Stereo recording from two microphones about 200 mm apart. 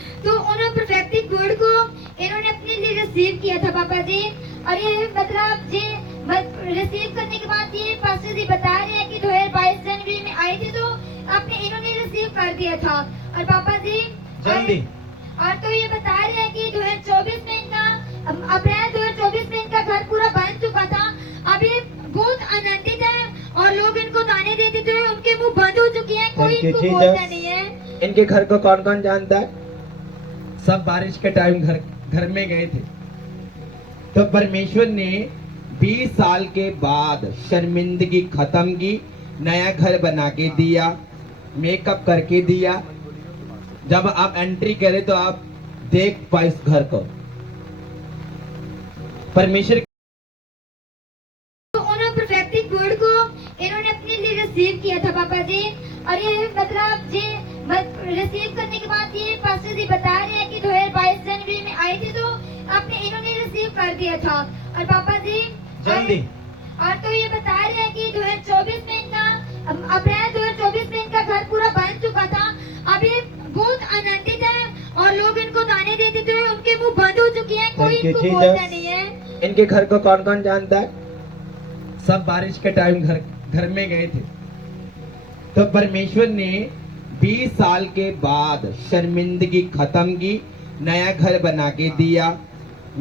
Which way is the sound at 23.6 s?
55° right (ahead or behind).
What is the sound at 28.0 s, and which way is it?
Speech, 15° right (ahead or behind).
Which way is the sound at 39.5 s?
30° right (ahead or behind).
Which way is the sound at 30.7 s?
60° right (ahead or behind).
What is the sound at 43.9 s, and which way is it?
A man's voice, 30° right (ahead or behind).